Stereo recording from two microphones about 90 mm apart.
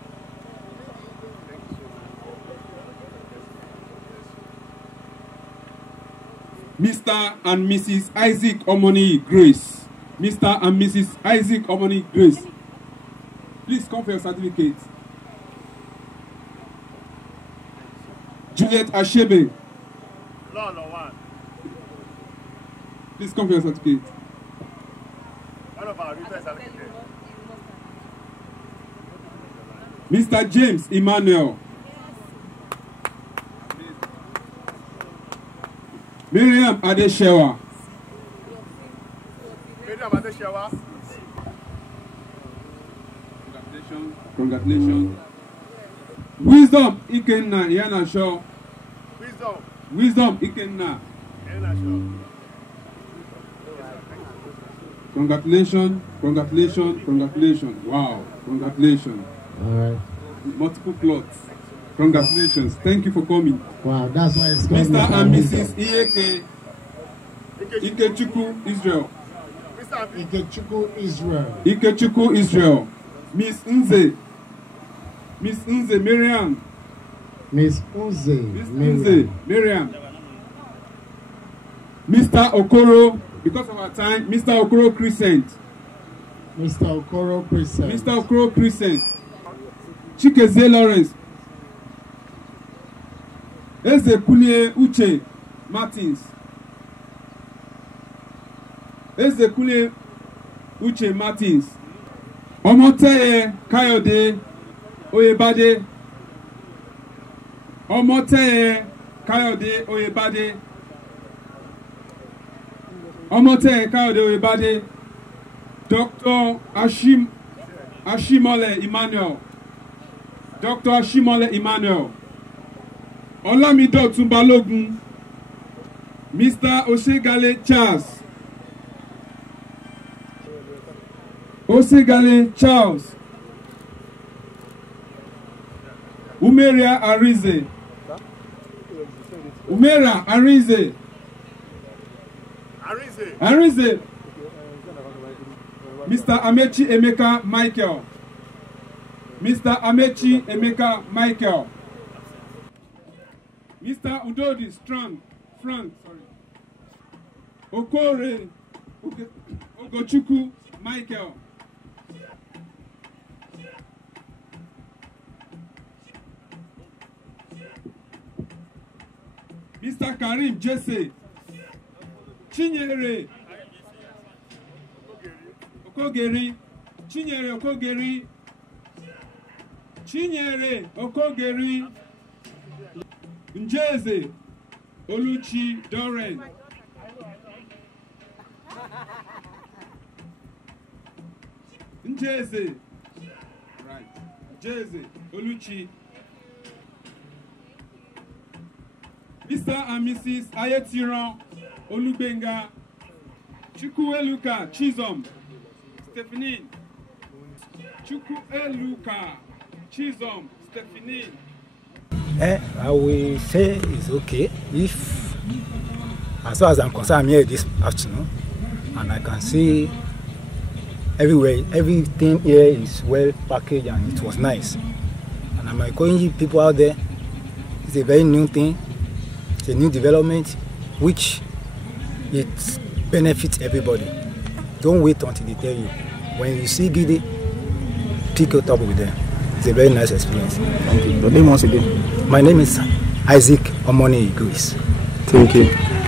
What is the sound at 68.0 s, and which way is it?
Speech, 30° left (ahead or behind).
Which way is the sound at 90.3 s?
40° right (ahead or behind).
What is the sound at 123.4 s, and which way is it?
A man's voice, 35° right (ahead or behind).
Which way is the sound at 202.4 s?
45° right (ahead or behind).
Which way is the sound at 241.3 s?
50° right (ahead or behind).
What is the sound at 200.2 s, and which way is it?
A man's voice, 40° right (ahead or behind).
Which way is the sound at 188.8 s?
60° left (ahead or behind).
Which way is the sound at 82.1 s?
25° left (ahead or behind).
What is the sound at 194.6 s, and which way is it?
A man's voice, 45° right (ahead or behind).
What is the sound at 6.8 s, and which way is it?
Speech, 35° left (ahead or behind).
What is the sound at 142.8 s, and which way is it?
Vehicle, centre (ahead or behind).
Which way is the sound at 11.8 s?
30° left (ahead or behind).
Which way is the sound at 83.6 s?
25° left (ahead or behind).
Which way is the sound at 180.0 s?
45° right (ahead or behind).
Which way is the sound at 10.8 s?
35° right (ahead or behind).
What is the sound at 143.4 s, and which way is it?
Speech, 20° left (ahead or behind).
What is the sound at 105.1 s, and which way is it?
A man's voice, 50° right (ahead or behind).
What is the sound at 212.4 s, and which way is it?
Speech, 5° right (ahead or behind).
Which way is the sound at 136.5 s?
25° left (ahead or behind).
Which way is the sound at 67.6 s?
15° left (ahead or behind).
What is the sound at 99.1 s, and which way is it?
A man's voice, 25° left (ahead or behind).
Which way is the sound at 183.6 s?
40° right (ahead or behind).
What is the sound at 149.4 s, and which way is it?
Speech, 25° left (ahead or behind).